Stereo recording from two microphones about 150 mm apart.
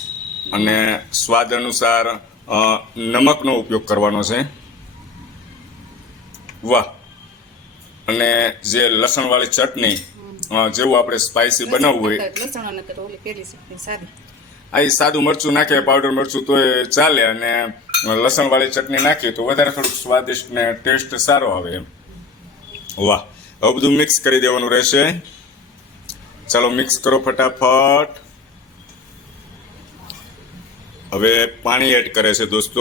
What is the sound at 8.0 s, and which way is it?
Speech, 10° left (ahead or behind).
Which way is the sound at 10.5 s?
15° left (ahead or behind).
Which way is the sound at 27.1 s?
15° left (ahead or behind).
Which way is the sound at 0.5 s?
5° left (ahead or behind).